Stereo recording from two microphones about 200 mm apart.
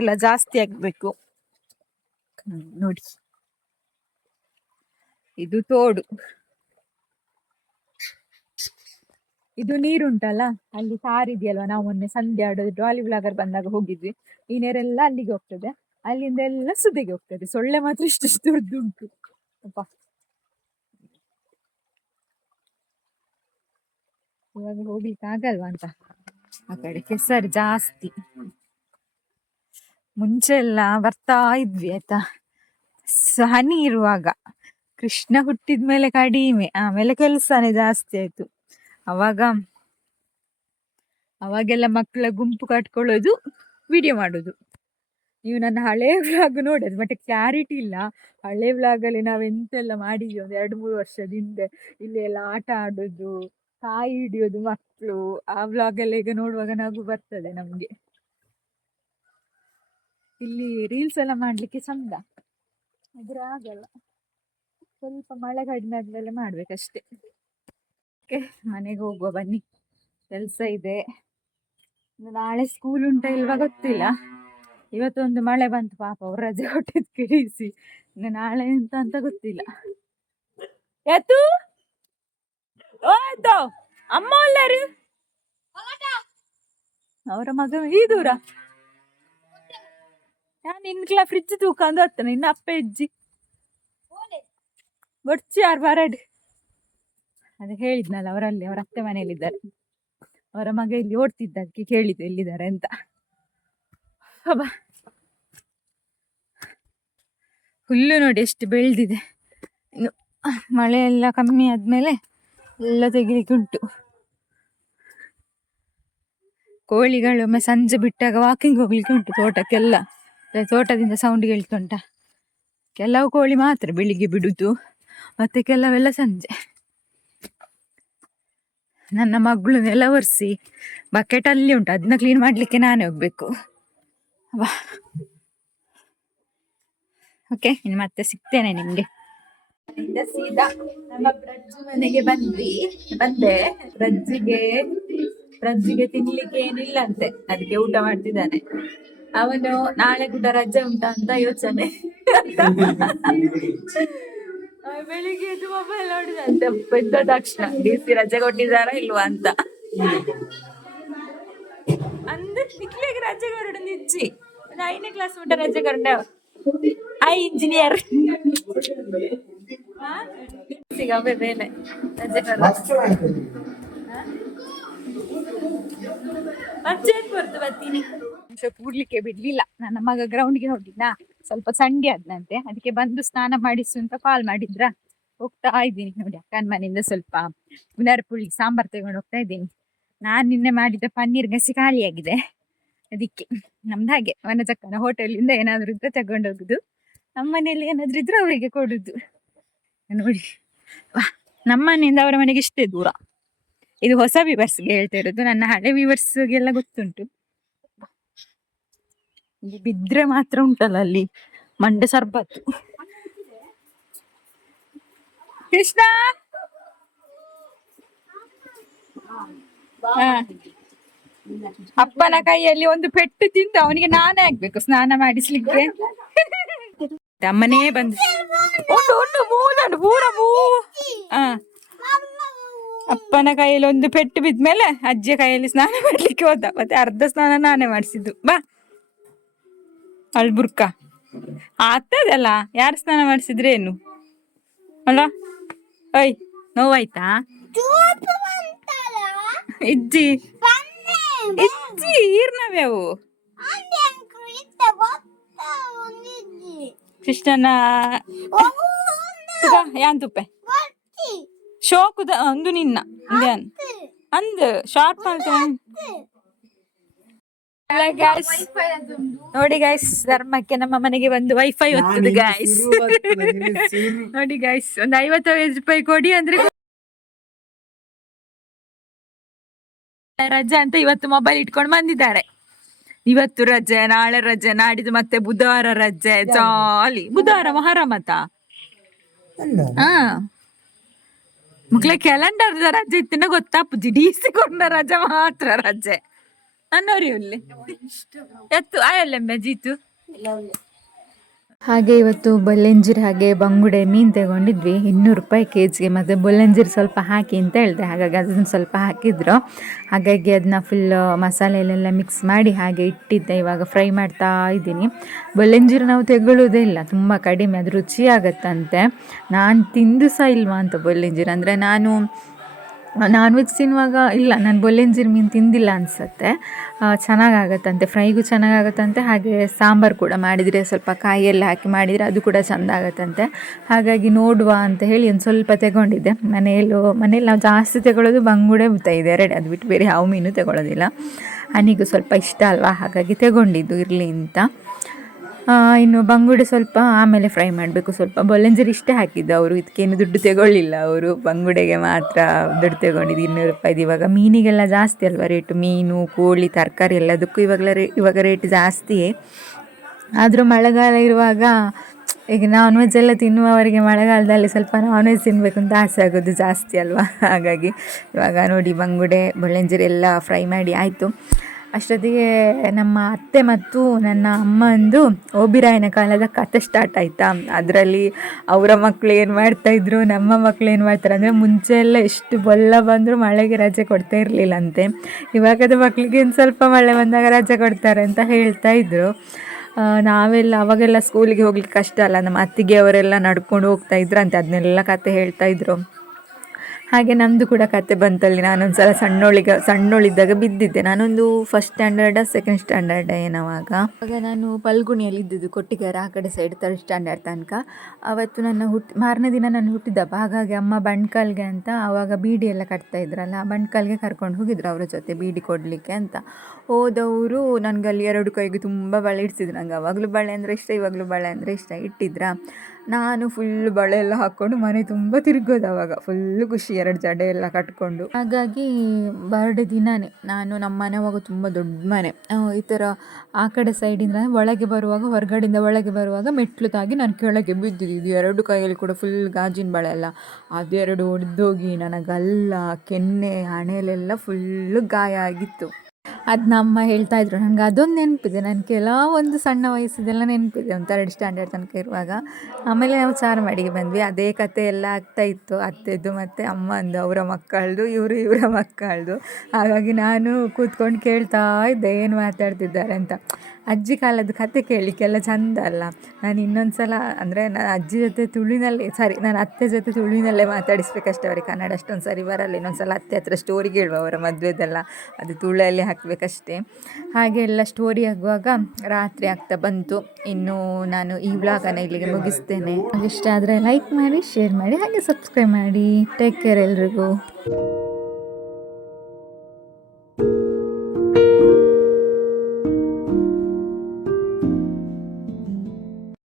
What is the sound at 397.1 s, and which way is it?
Speech, 10° right (ahead or behind).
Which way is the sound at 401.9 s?
10° right (ahead or behind).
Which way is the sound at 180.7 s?
5° right (ahead or behind).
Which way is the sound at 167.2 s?
5° left (ahead or behind).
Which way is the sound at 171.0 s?
Centre (ahead or behind).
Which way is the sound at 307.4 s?
5° right (ahead or behind).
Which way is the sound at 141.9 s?
10° right (ahead or behind).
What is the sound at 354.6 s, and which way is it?
Speech, 10° right (ahead or behind).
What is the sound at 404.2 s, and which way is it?
Speech, 25° right (ahead or behind).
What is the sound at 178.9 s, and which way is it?
Speech, 5° right (ahead or behind).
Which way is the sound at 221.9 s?
10° right (ahead or behind).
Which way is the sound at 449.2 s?
20° right (ahead or behind).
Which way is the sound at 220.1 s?
5° right (ahead or behind).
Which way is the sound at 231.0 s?
20° right (ahead or behind).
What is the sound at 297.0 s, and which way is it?
Speech, 25° right (ahead or behind).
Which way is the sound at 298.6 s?
Centre (ahead or behind).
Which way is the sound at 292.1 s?
10° right (ahead or behind).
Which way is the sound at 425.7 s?
15° right (ahead or behind).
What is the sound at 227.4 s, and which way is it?
Speech, centre (ahead or behind).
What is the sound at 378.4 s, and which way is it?
Speech, 10° right (ahead or behind).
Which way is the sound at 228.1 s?
25° right (ahead or behind).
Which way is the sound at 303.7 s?
5° right (ahead or behind).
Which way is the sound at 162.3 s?
5° right (ahead or behind).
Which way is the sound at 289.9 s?
25° right (ahead or behind).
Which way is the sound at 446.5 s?
25° right (ahead or behind).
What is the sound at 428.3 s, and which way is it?
A woman's voice, 25° right (ahead or behind).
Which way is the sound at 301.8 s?
25° right (ahead or behind).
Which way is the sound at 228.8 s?
15° right (ahead or behind).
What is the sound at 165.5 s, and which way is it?
A woman's voice, centre (ahead or behind).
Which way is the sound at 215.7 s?
5° right (ahead or behind).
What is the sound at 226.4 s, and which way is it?
Bird, 5° right (ahead or behind).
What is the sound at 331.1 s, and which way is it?
A woman's voice, centre (ahead or behind).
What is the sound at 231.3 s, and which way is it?
A child's voice, centre (ahead or behind).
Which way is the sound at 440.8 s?
30° right (ahead or behind).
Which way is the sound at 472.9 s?
15° right (ahead or behind).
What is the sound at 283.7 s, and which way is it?
A woman's voice, 15° right (ahead or behind).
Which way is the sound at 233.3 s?
25° left (ahead or behind).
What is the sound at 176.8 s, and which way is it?
A woman's voice, 5° left (ahead or behind).